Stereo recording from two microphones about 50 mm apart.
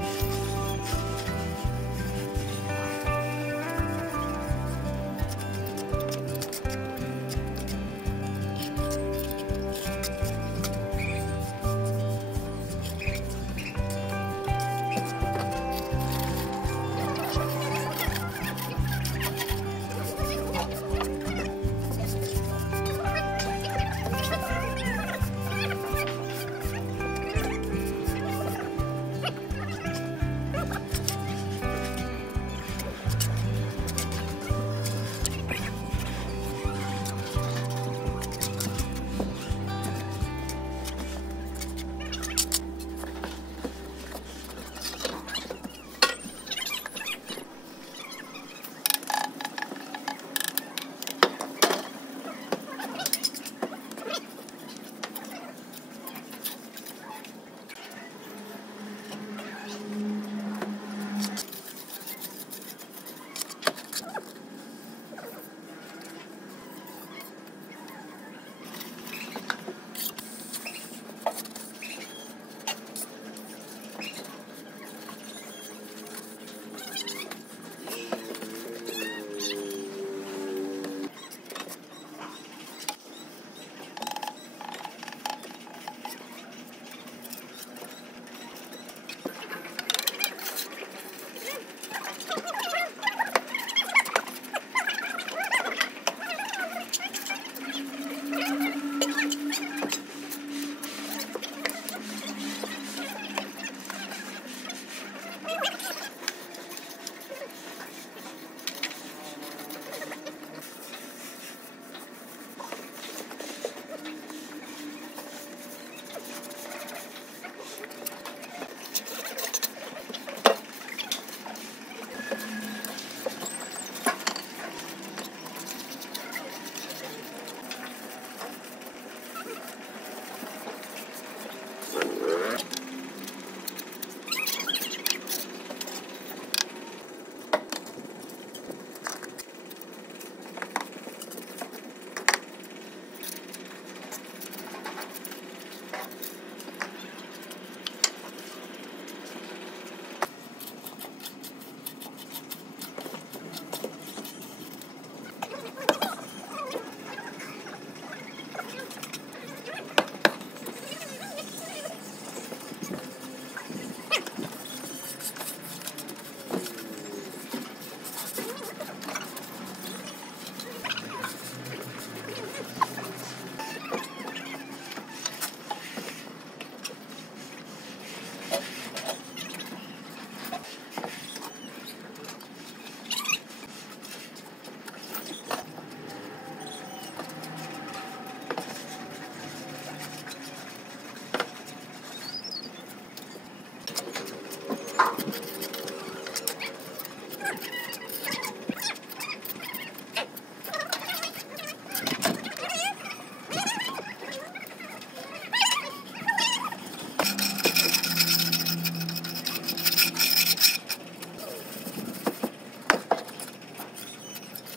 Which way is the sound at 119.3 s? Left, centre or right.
Right.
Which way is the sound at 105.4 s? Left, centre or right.
Centre.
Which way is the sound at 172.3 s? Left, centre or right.
Right.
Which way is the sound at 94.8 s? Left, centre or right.
Right.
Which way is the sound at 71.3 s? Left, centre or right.
Left.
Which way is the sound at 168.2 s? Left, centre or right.
Centre.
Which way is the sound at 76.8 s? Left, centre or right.
Left.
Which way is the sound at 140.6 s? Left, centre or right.
Left.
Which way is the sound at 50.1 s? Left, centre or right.
Centre.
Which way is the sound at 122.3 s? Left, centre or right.
Centre.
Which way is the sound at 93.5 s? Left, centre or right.
Right.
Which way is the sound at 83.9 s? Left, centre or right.
Centre.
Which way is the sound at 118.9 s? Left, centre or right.
Right.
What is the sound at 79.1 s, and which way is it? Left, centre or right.
Music, left.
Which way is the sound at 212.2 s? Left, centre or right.
Centre.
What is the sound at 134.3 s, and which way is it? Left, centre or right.
Mouse, left.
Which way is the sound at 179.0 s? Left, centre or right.
Left.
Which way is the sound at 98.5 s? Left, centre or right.
Right.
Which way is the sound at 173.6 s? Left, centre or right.
Centre.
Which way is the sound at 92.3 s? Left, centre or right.
Centre.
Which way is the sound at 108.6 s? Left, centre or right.
Left.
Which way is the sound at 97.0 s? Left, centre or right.
Right.